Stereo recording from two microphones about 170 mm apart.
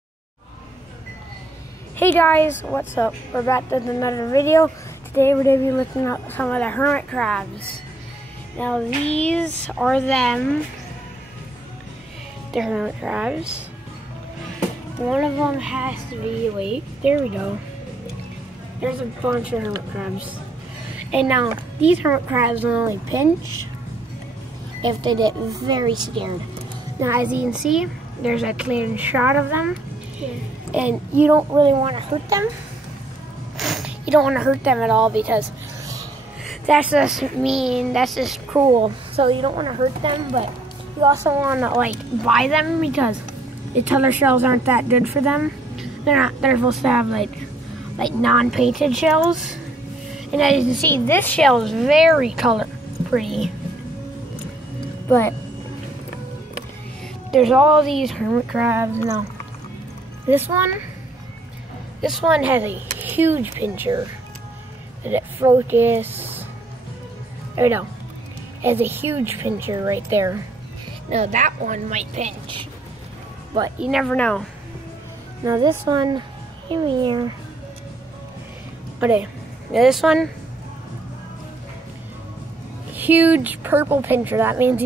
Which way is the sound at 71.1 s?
45° right (ahead or behind).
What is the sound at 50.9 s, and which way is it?
A woman's voice, 10° left (ahead or behind).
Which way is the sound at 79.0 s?
10° right (ahead or behind).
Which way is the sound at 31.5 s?
30° right (ahead or behind).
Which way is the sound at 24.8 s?
25° right (ahead or behind).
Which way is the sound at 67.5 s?
15° right (ahead or behind).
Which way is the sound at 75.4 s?
25° right (ahead or behind).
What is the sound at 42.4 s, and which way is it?
A woman's voice, 5° right (ahead or behind).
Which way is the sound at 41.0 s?
20° right (ahead or behind).